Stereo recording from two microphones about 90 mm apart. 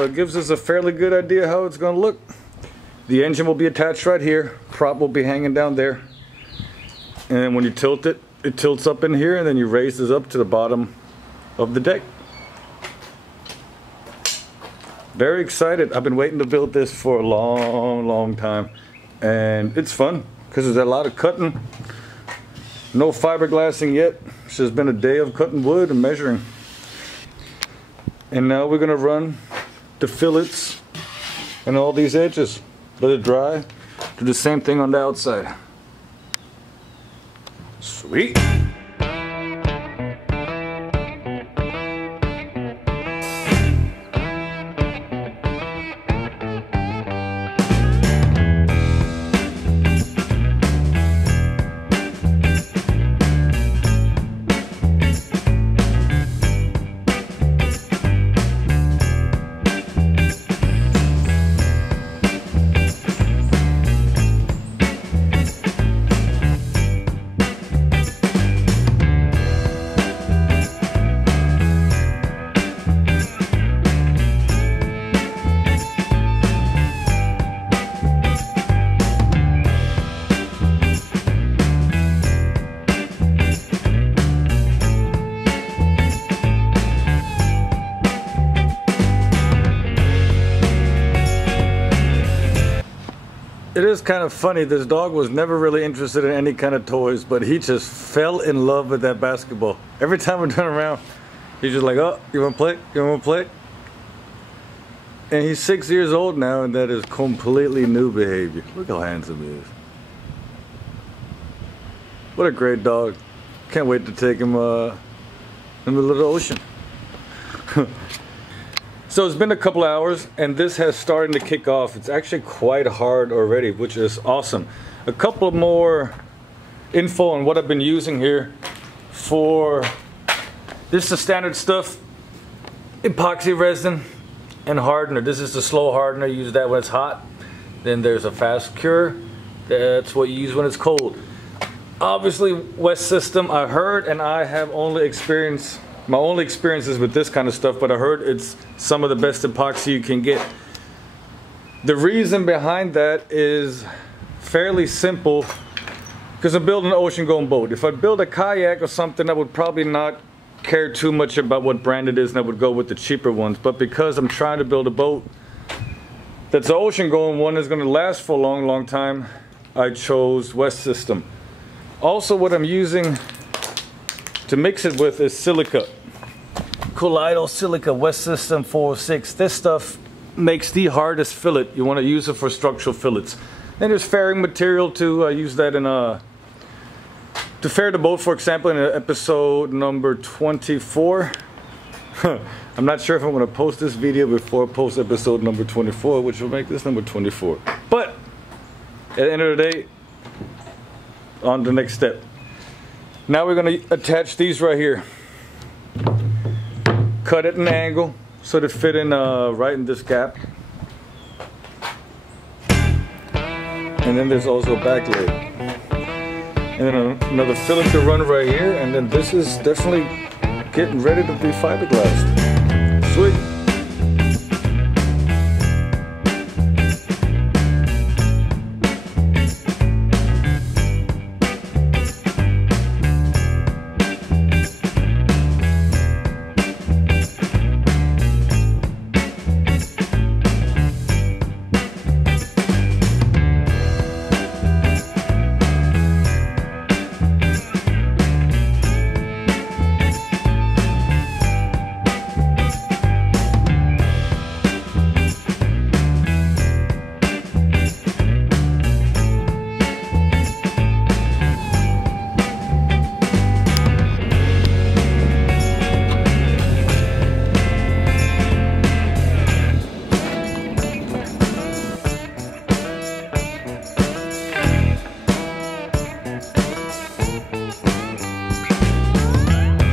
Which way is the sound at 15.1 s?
5° right (ahead or behind).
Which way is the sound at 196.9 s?
15° right (ahead or behind).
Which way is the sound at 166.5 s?
5° right (ahead or behind).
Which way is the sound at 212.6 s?
Centre (ahead or behind).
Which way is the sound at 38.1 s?
5° right (ahead or behind).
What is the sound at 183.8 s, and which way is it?
Speech, 15° right (ahead or behind).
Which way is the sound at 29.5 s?
10° right (ahead or behind).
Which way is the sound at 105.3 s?
Centre (ahead or behind).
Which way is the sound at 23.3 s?
15° right (ahead or behind).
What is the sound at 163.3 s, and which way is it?
Speech, 20° right (ahead or behind).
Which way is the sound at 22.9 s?
5° right (ahead or behind).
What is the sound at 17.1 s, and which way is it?
Speech, 15° right (ahead or behind).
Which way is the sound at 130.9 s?
5° right (ahead or behind).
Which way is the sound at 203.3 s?
5° right (ahead or behind).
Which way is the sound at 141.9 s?
5° right (ahead or behind).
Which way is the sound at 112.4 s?
Centre (ahead or behind).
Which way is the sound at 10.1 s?
15° right (ahead or behind).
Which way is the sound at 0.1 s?
Centre (ahead or behind).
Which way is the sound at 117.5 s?
10° right (ahead or behind).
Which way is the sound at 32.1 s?
Centre (ahead or behind).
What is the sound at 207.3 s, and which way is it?
A man's voice, 15° right (ahead or behind).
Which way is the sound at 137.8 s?
10° right (ahead or behind).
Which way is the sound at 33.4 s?
10° right (ahead or behind).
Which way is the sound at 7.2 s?
10° right (ahead or behind).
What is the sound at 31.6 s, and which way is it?
Speech, 10° right (ahead or behind).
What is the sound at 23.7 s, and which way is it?
Speech, 5° right (ahead or behind).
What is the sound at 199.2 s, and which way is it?
Speech, 20° right (ahead or behind).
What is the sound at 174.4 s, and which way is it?
Speech, centre (ahead or behind).